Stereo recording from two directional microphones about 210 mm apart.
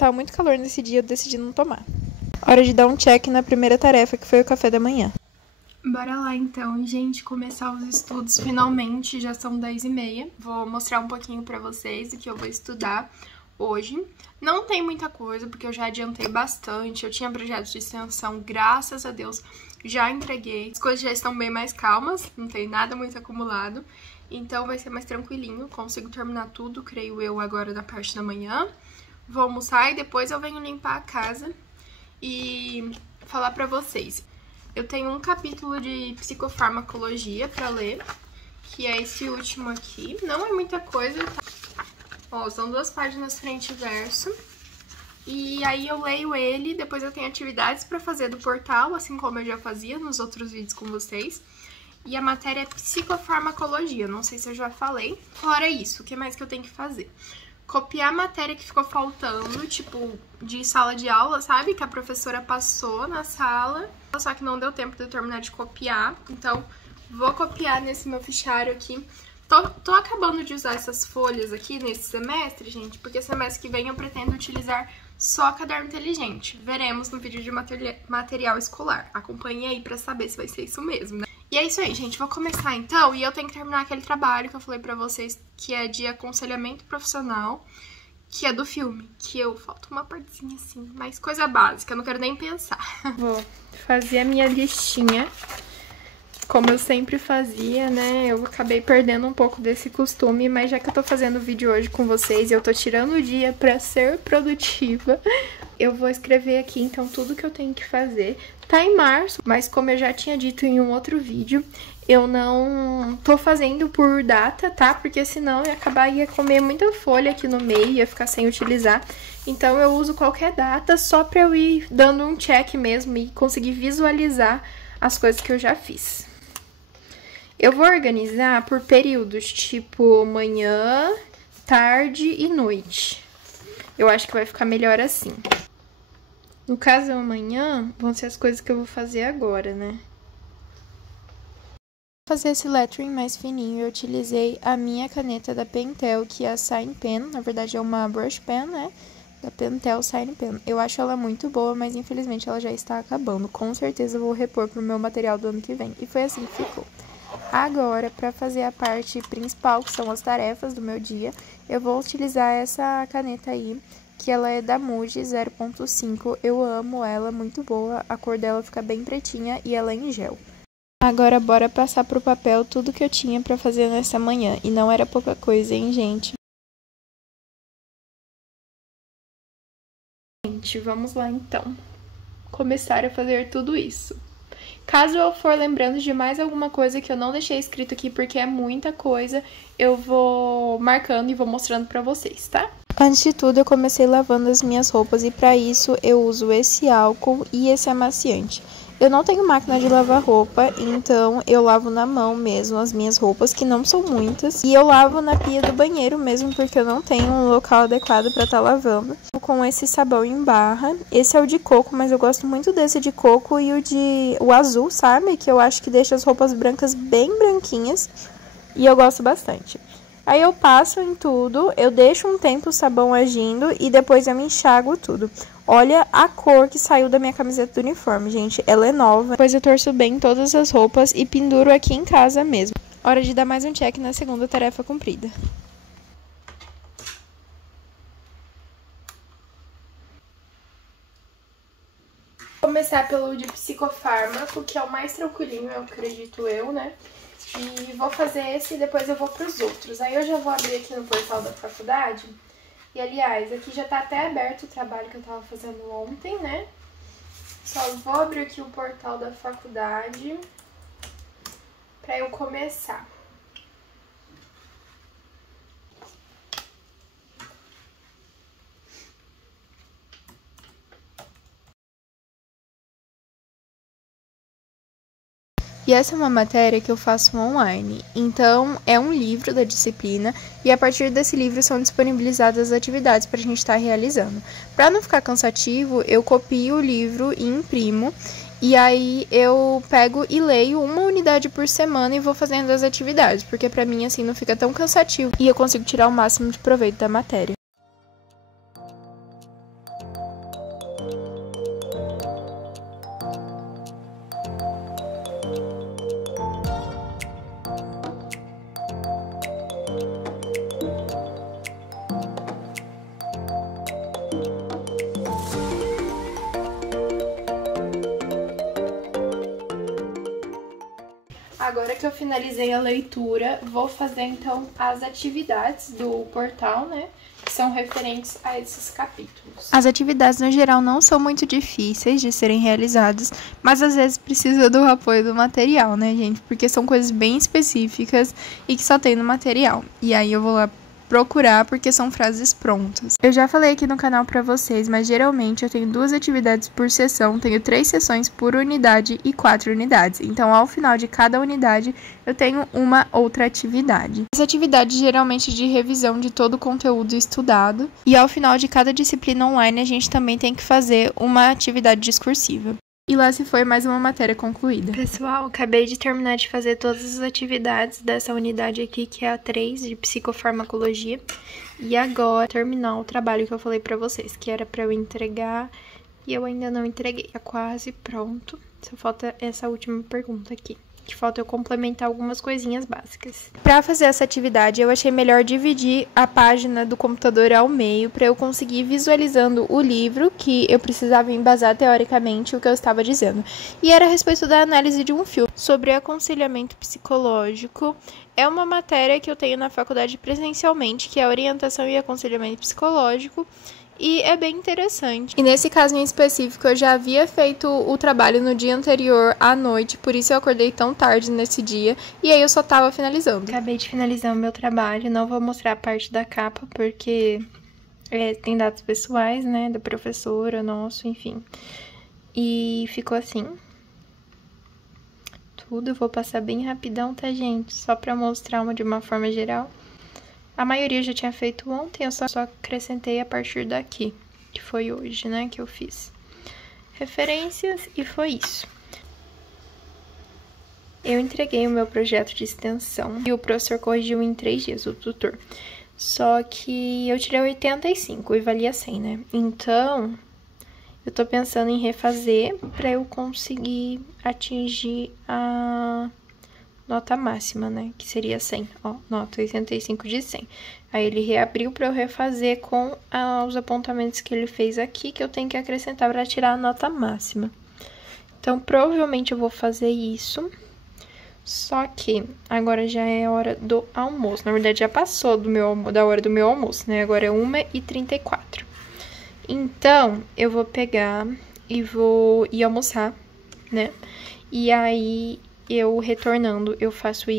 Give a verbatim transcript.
Tava muito calor nesse dia, eu decidi não tomar. Hora de dar um check na primeira tarefa, que foi o café da manhã. Bora lá então, gente, começar os estudos finalmente, já são dez e meia. Vou mostrar um pouquinho pra vocês o que eu vou estudar hoje. Não tem muita coisa, porque eu já adiantei bastante, eu tinha projeto de extensão, graças a Deus, já entreguei. As coisas já estão bem mais calmas, não tem nada muito acumulado, então vai ser mais tranquilinho, consigo terminar tudo, creio eu, agora na parte da manhã. Vou almoçar e depois eu venho limpar a casa e falar pra vocês. Eu tenho um capítulo de psicofarmacologia pra ler, que é esse último aqui. Não é muita coisa, tá? Ó, são duas páginas frente e verso. E aí eu leio ele, depois eu tenho atividades pra fazer do portal, assim como eu já fazia nos outros vídeos com vocês. E a matéria é psicofarmacologia, não sei se eu já falei. Fora isso, o que mais que eu tenho que fazer? Copiar a matéria que ficou faltando, tipo, de sala de aula, sabe? Que a professora passou na sala, só que não deu tempo de eu terminar de copiar. Então, vou copiar nesse meu fichário aqui. Tô, tô acabando de usar essas folhas aqui nesse semestre, gente, porque semestre que vem eu pretendo utilizar só caderno inteligente. Veremos no vídeo de materi- material escolar. Acompanhe aí pra saber se vai ser isso mesmo, né? E é isso aí, gente. Vou começar então, e eu tenho que terminar aquele trabalho que eu falei pra vocês, que é de aconselhamento profissional, que é do filme, que eu falta uma partezinha assim, mas coisa básica, eu não quero nem pensar. Vou fazer a minha listinha, como eu sempre fazia, né? Eu acabei perdendo um pouco desse costume, mas já que eu tô fazendo o vídeo hoje com vocês, eu tô tirando o dia pra ser produtiva, eu vou escrever aqui, então, tudo que eu tenho que fazer. Tá em março, mas como eu já tinha dito em um outro vídeo, eu não tô fazendo por data, tá? Porque senão ia acabar, ia comer muita folha aqui no meio, ia ficar sem utilizar. Então eu uso qualquer data só pra eu ir dando um check mesmo e conseguir visualizar as coisas que eu já fiz. Eu vou organizar por períodos, tipo manhã, tarde e noite. Eu acho que vai ficar melhor assim. No caso, amanhã, vão ser as coisas que eu vou fazer agora, né? Para fazer esse lettering mais fininho, eu utilizei a minha caneta da Pentel, que é a Sign Pen. Na verdade, é uma brush pen, né? Da Pentel Sign Pen. Eu acho ela muito boa, mas infelizmente ela já está acabando. Com certeza eu vou repor pro meu material do ano que vem. E foi assim que ficou. Agora, para fazer a parte principal, que são as tarefas do meu dia, eu vou utilizar essa caneta aí, que ela é da Muji zero ponto cinco, eu amo ela, muito boa, a cor dela fica bem pretinha e ela é em gel. Agora bora passar pro papel tudo que eu tinha pra fazer nessa manhã, e não era pouca coisa, hein, gente? Gente, vamos lá então, começar a fazer tudo isso. Caso eu for lembrando de mais alguma coisa que eu não deixei escrito aqui, porque é muita coisa, eu vou marcando e vou mostrando pra vocês, tá? Antes de tudo, eu comecei lavando as minhas roupas e pra isso eu uso esse álcool e esse amaciante. Eu não tenho máquina de lavar roupa, então eu lavo na mão mesmo as minhas roupas, que não são muitas. E eu lavo na pia do banheiro mesmo, porque eu não tenho um local adequado pra estar lavando. Com esse sabão em barra. Esse é o de coco, mas eu gosto muito desse de coco e o de o azul, sabe? Que eu acho que deixa as roupas brancas bem branquinhas. E eu gosto bastante. Aí eu passo em tudo, eu deixo um tempo o sabão agindo e depois eu me enxago tudo. Olha a cor que saiu da minha camiseta do uniforme, gente. Ela é nova. Depois eu torço bem todas as roupas e penduro aqui em casa mesmo. Hora de dar mais um check na segunda tarefa cumprida. Vou começar pelo de psicofármaco, que é o mais tranquilinho, eu acredito eu, né? E vou fazer esse e depois eu vou pros outros. Aí eu já vou abrir aqui no portal da faculdade. E, aliás, aqui já tá até aberto o trabalho que eu tava fazendo ontem, né? Só vou abrir aqui o portal da faculdade pra eu começar. E essa é uma matéria que eu faço online, então é um livro da disciplina e a partir desse livro são disponibilizadas as atividades para a gente estar realizando. Para não ficar cansativo, eu copio o livro e imprimo, e aí eu pego e leio uma unidade por semana e vou fazendo as atividades, porque para mim assim não fica tão cansativo e eu consigo tirar o máximo de proveito da matéria. Agora que eu finalizei a leitura, vou fazer então as atividades do portal, né, que são referentes a esses capítulos. As atividades no geral não são muito difíceis de serem realizadas, mas às vezes precisa do apoio do material, né, gente, porque são coisas bem específicas e que só tem no material. E aí eu vou lá procurar porque são frases prontas. Eu já falei aqui no canal pra vocês, mas geralmente eu tenho duas atividades por sessão, tenho três sessões por unidade e quatro unidades. Então, ao final de cada unidade, eu tenho uma outra atividade. Essa atividade geralmente de revisão de todo o conteúdo estudado. E ao final de cada disciplina online, a gente também tem que fazer uma atividade discursiva. E lá se foi mais uma matéria concluída. Pessoal, acabei de terminar de fazer todas as atividades dessa unidade aqui, que é a três, de psicofarmacologia. E agora, terminar o trabalho que eu falei pra vocês, que era pra eu entregar, e eu ainda não entreguei. Tá quase pronto. Só falta essa última pergunta aqui, que falta eu complementar algumas coisinhas básicas. Para fazer essa atividade, eu achei melhor dividir a página do computador ao meio, para eu conseguir ir visualizando o livro, que eu precisava embasar teoricamente o que eu estava dizendo. E era a respeito da análise de um filme sobre aconselhamento psicológico. É uma matéria que eu tenho na faculdade presencialmente, que é orientação e aconselhamento psicológico. E é bem interessante. E nesse caso em específico, eu já havia feito o trabalho no dia anterior à noite, por isso eu acordei tão tarde nesse dia, e aí eu só tava finalizando. Acabei de finalizar o meu trabalho, não vou mostrar a parte da capa, porque é, tem dados pessoais, né, da professora, nosso, enfim. E ficou assim. Tudo, eu vou passar bem rapidão, tá, gente? Só pra mostrar uma de uma forma geral. A maioria eu já tinha feito ontem, eu só, só acrescentei a partir daqui, que foi hoje, né, que eu fiz referências e foi isso. Eu entreguei o meu projeto de extensão e o professor corrigiu em três dias, o tutor. Só que eu tirei oitenta e cinco e valia cem, né? Então, eu tô pensando em refazer pra eu conseguir atingir a nota máxima, né? Que seria cem, ó, nota oitenta e cinco de cem. Aí ele reabriu para eu refazer com ah, os apontamentos que ele fez aqui, que eu tenho que acrescentar para tirar a nota máxima. Então, provavelmente eu vou fazer isso. Só que agora já é hora do almoço. Na verdade, já passou do meu, da hora do meu almoço, né? Agora é uma e trinta e quatro. Então, eu vou pegar e vou ir almoçar, né? E aí, eu retornando, eu faço isso.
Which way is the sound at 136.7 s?
40° right (ahead or behind).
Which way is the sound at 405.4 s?
20° left (ahead or behind).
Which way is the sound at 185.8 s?
25° right (ahead or behind).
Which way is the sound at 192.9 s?
25° left (ahead or behind).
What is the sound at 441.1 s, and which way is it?
Speech, 5° left (ahead or behind).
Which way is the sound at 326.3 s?
30° right (ahead or behind).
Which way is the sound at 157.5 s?
10° left (ahead or behind).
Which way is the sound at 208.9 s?
25° left (ahead or behind).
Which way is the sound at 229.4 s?
35° left (ahead or behind).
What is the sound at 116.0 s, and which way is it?
Speech, 50° right (ahead or behind).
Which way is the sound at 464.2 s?
Centre (ahead or behind).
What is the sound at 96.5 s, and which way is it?
Speech, 50° right (ahead or behind).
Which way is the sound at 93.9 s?
50° right (ahead or behind).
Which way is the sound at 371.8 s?
Centre (ahead or behind).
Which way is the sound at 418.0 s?
5° left (ahead or behind).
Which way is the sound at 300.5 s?
Centre (ahead or behind).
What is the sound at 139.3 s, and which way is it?
Speech, 40° right (ahead or behind).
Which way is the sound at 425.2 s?
5° left (ahead or behind).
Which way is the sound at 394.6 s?
35° left (ahead or behind).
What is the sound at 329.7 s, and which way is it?
Speech, 35° left (ahead or behind).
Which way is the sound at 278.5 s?
20° left (ahead or behind).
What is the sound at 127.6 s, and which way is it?
Speech, 50° right (ahead or behind).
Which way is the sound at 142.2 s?
15° left (ahead or behind).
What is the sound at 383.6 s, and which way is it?
A woman's voice, 30° left (ahead or behind).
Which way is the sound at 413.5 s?
Centre (ahead or behind).